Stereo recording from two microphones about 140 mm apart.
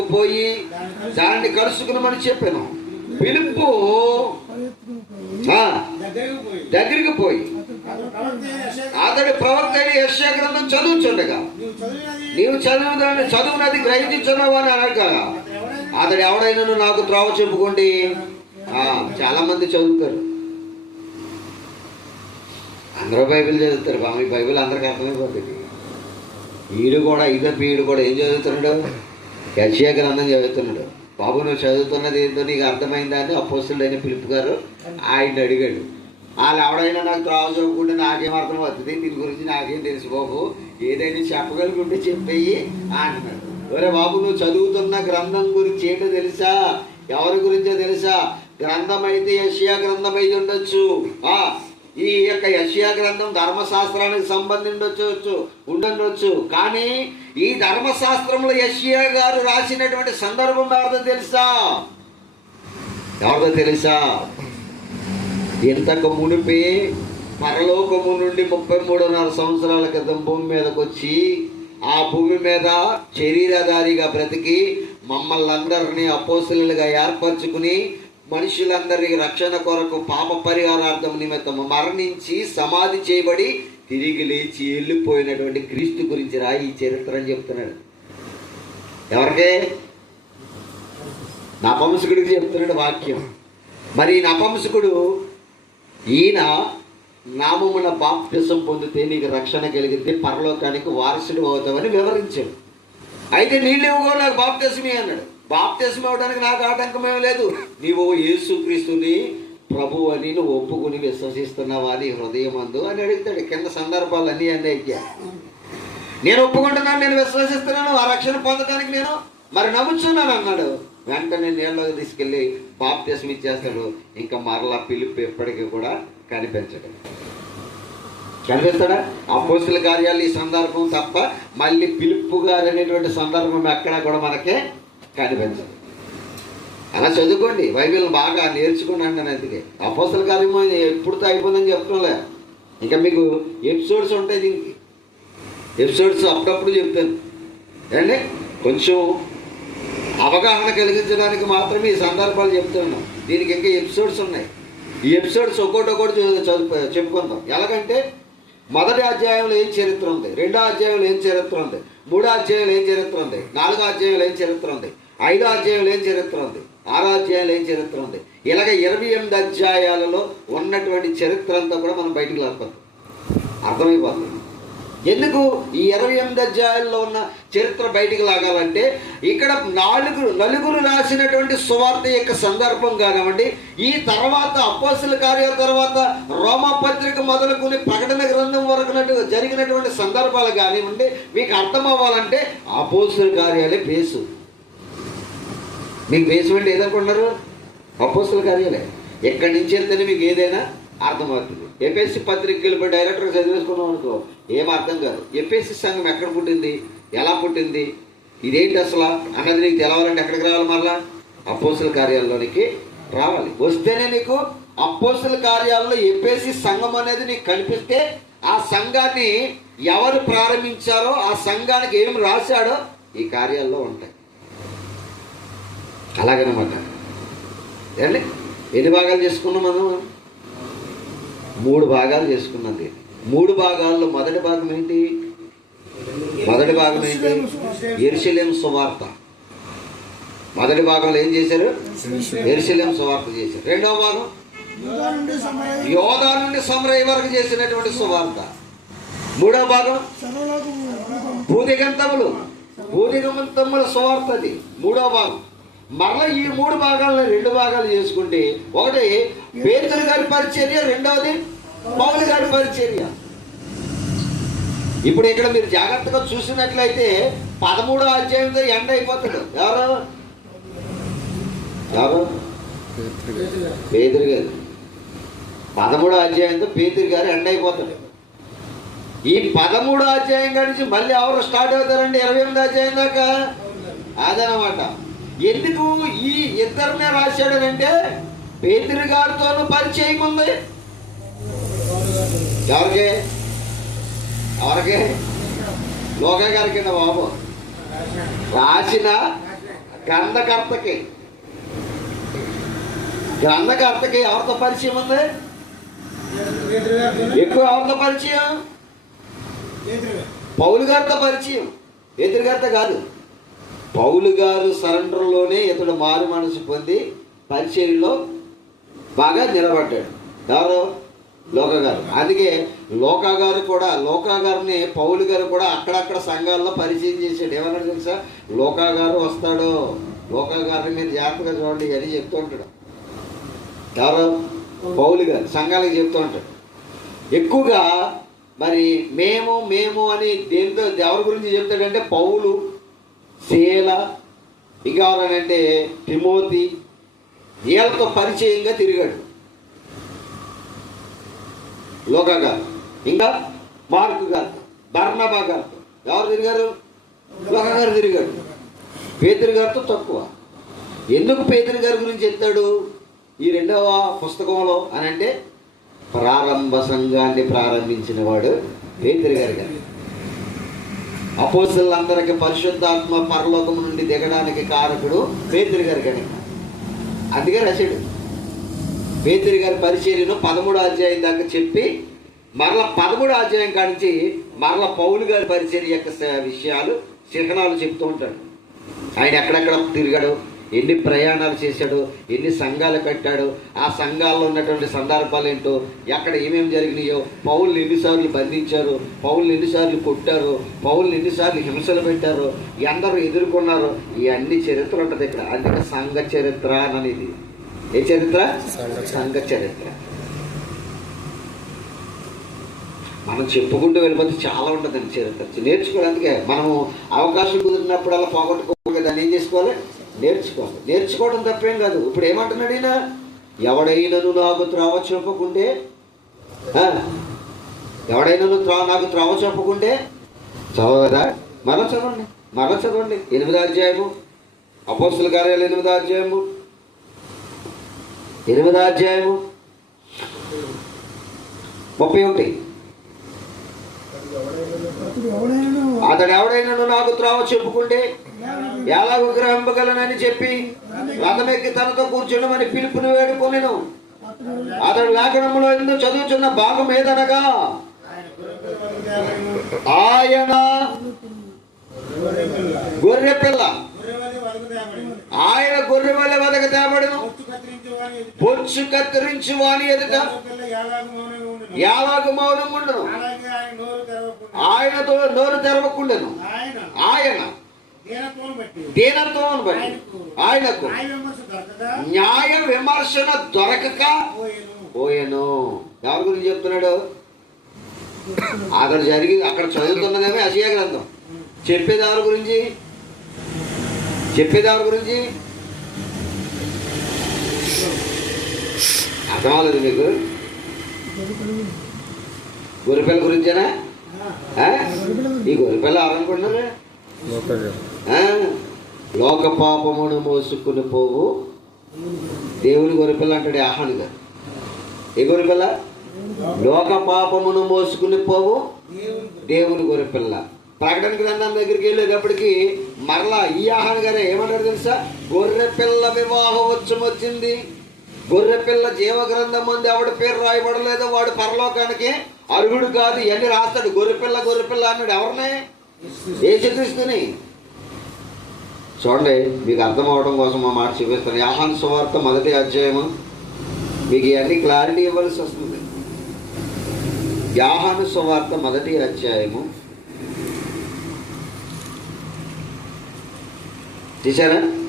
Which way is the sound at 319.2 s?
60° left (ahead or behind).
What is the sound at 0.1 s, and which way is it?
Speech, 90° left.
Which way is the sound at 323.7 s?
60° left (ahead or behind).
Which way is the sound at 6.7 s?
90° left.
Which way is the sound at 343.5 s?
60° left (ahead or behind).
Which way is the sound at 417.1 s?
60° left (ahead or behind).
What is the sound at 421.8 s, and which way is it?
A man's voice, 60° left (ahead or behind).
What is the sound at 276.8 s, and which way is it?
Speech, 60° left (ahead or behind).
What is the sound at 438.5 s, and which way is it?
A man's voice, 55° left (ahead or behind).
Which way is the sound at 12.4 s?
90° left.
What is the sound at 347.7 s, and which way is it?
Speech, 60° left (ahead or behind).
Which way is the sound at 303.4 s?
60° left (ahead or behind).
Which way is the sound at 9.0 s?
90° left.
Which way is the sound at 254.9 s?
65° left (ahead or behind).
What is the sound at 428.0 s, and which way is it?
A man's voice, 60° left (ahead or behind).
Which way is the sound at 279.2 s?
60° left (ahead or behind).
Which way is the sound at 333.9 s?
60° left (ahead or behind).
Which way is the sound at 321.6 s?
60° left (ahead or behind).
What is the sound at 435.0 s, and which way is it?
A man's voice, 50° left (ahead or behind).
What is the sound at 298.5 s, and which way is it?
A man's voice, 65° left (ahead or behind).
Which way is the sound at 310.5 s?
55° left (ahead or behind).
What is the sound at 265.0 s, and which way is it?
Speech, 65° left (ahead or behind).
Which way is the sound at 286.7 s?
60° left (ahead or behind).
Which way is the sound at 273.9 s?
65° left (ahead or behind).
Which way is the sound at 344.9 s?
60° left (ahead or behind).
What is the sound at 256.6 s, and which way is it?
Speech, 65° left (ahead or behind).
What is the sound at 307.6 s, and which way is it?
Speech, 55° left (ahead or behind).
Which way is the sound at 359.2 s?
60° left (ahead or behind).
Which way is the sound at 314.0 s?
55° left (ahead or behind).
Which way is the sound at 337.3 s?
65° left (ahead or behind).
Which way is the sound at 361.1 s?
65° left (ahead or behind).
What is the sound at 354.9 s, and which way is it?
Speech, 60° left (ahead or behind).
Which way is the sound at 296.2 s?
70° left (ahead or behind).